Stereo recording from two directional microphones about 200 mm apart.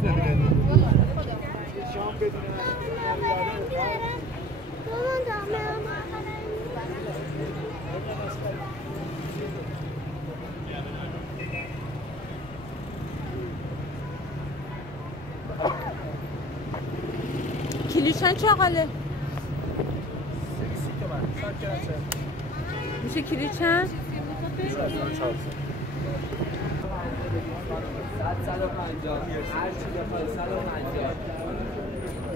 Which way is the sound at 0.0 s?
50° right (ahead or behind).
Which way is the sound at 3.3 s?
35° right (ahead or behind).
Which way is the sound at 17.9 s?
15° left (ahead or behind).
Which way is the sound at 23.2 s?
10° left (ahead or behind).